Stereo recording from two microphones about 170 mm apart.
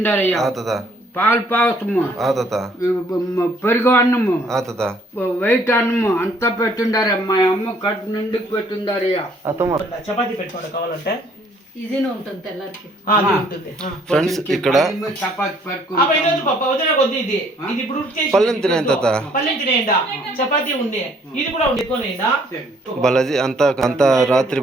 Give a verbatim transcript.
పాలు పావసము పెరుగు అన్నము వెయిట్ అన్నము అంతా పెట్టిండారు. మా అమ్మ కట్టు నిండుకు పెట్టిండారయ్యా. చపాతీ పెట్టుకోండి కావాలంటే ఇది ఉంటుంది తెల్లరికి ఫ్రెండ్స్. ఇక్కడ చపాతీ పెట్టుకోండి. ఇది ఇది ఇప్పుడు పల్లెం తినేంత పల్లెం తినేందా చపాతీ ఉండే ఇది కూడా వండుకోనేందా బాలాజీ అంతా అంతా రాత్రి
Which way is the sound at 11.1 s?
75° left (ahead or behind).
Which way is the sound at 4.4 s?
Centre (ahead or behind).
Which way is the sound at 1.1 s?
10° left (ahead or behind).